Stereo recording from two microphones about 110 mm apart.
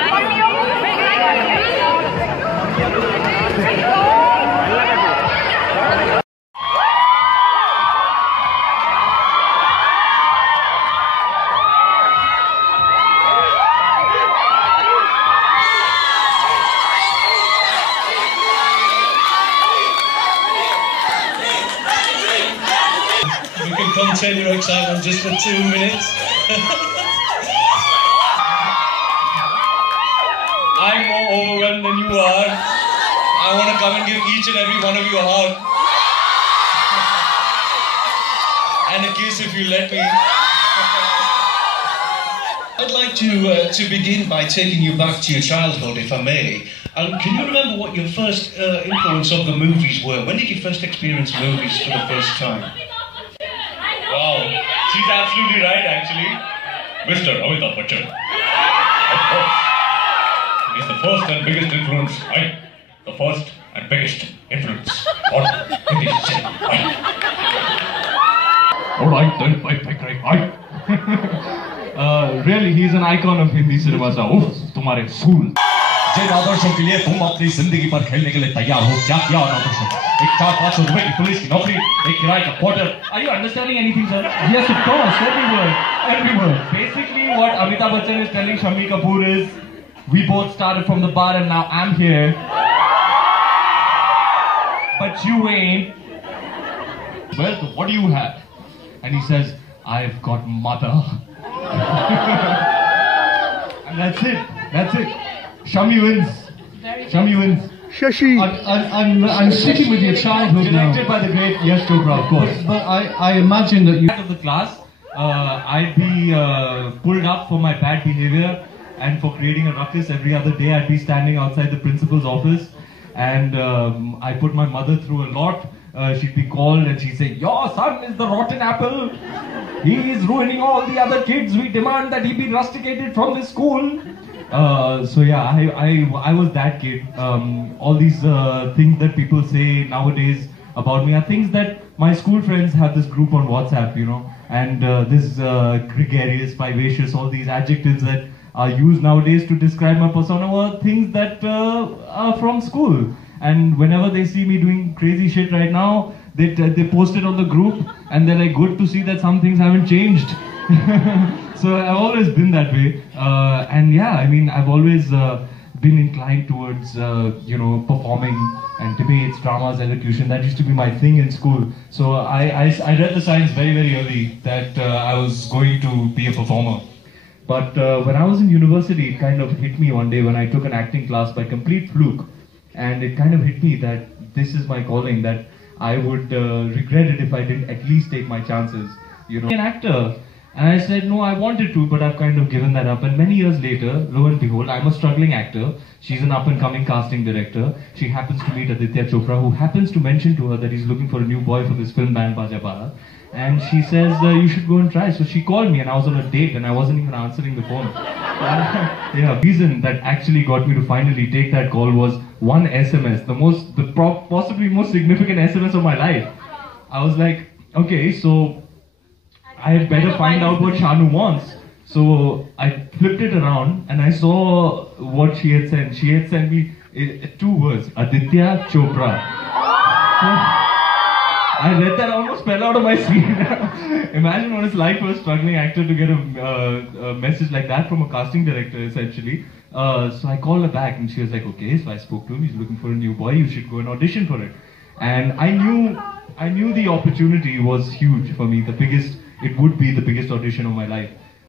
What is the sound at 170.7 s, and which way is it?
Speech, 35° left (ahead or behind).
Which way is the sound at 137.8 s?
30° left (ahead or behind).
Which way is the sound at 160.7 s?
35° left (ahead or behind).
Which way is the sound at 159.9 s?
20° left (ahead or behind).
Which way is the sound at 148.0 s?
30° left (ahead or behind).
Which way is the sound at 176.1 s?
20° left (ahead or behind).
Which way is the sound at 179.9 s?
30° left (ahead or behind).